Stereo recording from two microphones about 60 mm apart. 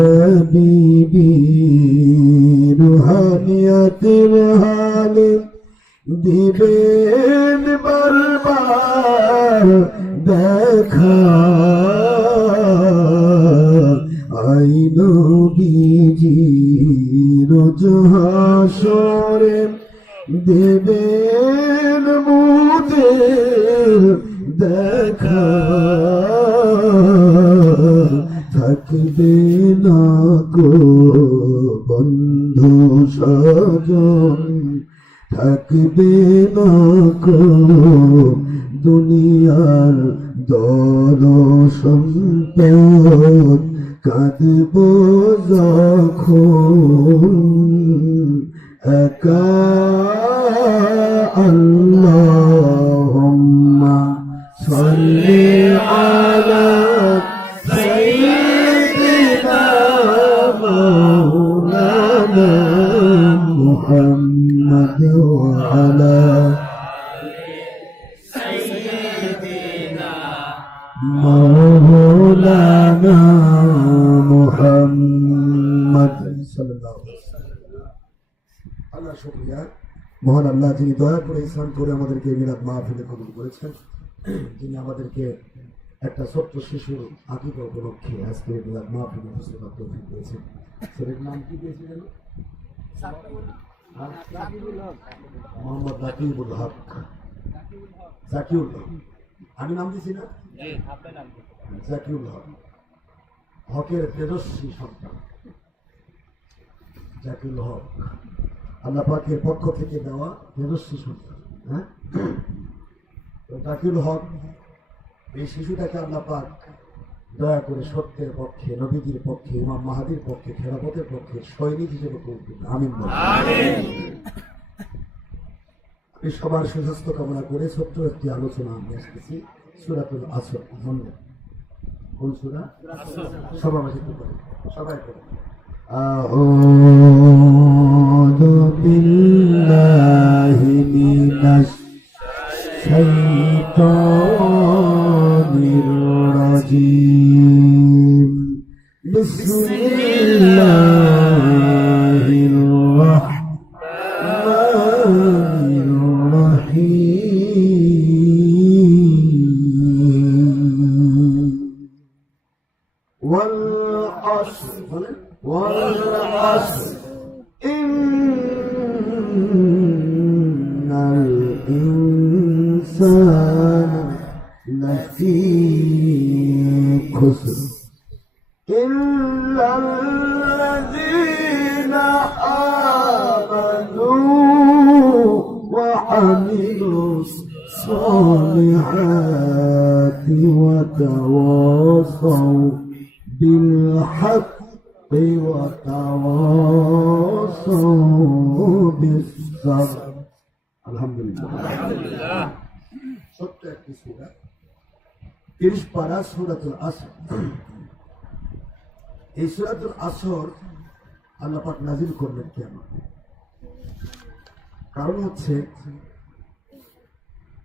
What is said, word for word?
حبيبي روحانيات الحال দিবেন বারবার দেখা আই নবীজি রোজ হাসরে দেবেন মুদের দেখা থাকবে না গো বন্ধু সজন থাকবে না গো দুনিয়ার দর্শন পথ কাঁদব যখন একা আল্লাহুম্মা সাল্লি আলা সাইয়্যিদিনা মাওলানা মুহাম্মদ ওয়া আলা সাইয়্যিদিনা মাওলানা মুহাম্মদ সাল্লাল্লাহু আলাইহি ওয়াসাল্লাম। আল্লাহ শুকরিয়া, মহান আল্লাহ যিনি দয়া করে ইসলাম করে আমাদেরকে মিলাদ মাহফিলে কবুল করেছেন, যিনি আমাদেরকে একটা ছোট্ট শিশুর আকিকা উপলক্ষে আজকে মিলাদ মাহফিলে উপস্থিত হওয়ার তৌফিক দিয়েছেন। ছেলের নাম কি দিয়েছিলেন? মোহাম্মদ রাকিবুল হক। জাকিউল হক, আমি নাম দিয়েছি না? জাকিউল হক, হকের তেজস্বী সন্তান জাকিউল হক, আল্লাহ পাকের পক্ষ থেকে দেওয়া তেজস্বী সন্তান। হ্যাঁ, তো জাকিউল হক এই শিশুটাকে আল্লাহ পাক দয়া করে সত্যের পক্ষে, নবীজির পক্ষে, ইমাম মাহাদির পক্ষে, খেলাফতের পক্ষে সৈনিক হিসেবে করতেন। আমিন বলেন। আমি সবার সুস্বাস্থ্য কামনা করে ছোট্ট একটি আলোচনা আমি আসতেছি সূরাতুল আসর। কোন সূরা? সবাই মাঝে করে সবাই করে আউযু বিল্লাহি মিনাশ শাইতানির রাজিম। বিসমিল্লাহির রাহমানির রাহিম। ওয়াল আসর ওয়াল আসর ইন্নাল ইনসানা লাফি খুসর ইল্লাল্লাযীনা আমানু ওয়া আমিলুস সালিহাতি ওয়া তাওয়াসাউ বিল হাক্কি ওয়া তাওয়াসাউ বিস সাবর। আলহামদুলিল্লাহ। আলহামদুলিল্লাহ। ছোট্ট একটি সূরা, তিরিশ পারা সূরাতুল আসর। এই সূরাতুল আসর আল্লাহ পাক নাযিল করলেন কেন? কারণ হচ্ছে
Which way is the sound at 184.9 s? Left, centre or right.
Left.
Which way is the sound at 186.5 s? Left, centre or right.
Left.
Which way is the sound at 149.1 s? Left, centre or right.
Left.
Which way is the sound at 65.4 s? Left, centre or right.
Left.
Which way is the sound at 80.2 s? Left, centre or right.
Left.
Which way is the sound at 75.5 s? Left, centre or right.
Centre.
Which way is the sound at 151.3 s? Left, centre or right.
Left.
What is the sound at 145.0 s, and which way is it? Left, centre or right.
Mantra, left.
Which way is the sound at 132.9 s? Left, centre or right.
Right.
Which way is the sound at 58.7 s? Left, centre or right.
Left.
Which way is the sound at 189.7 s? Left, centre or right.
Left.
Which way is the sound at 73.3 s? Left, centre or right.
Left.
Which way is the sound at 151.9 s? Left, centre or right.
Centre.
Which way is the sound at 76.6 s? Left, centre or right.
Left.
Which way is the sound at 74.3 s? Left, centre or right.
Left.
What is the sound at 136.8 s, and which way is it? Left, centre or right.
Music, left.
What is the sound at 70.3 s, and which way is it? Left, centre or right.
Mantra, centre.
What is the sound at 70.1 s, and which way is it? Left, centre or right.
Mantra, right.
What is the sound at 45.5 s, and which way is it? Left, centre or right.
Music, left.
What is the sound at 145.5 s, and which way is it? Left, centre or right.
Mantra, left.